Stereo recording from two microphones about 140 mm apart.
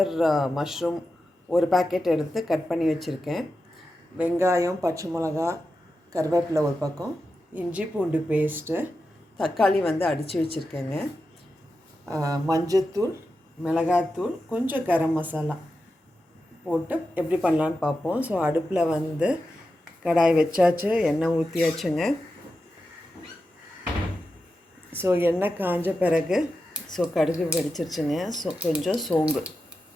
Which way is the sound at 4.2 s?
20° right (ahead or behind).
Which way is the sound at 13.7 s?
10° right (ahead or behind).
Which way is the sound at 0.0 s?
Centre (ahead or behind).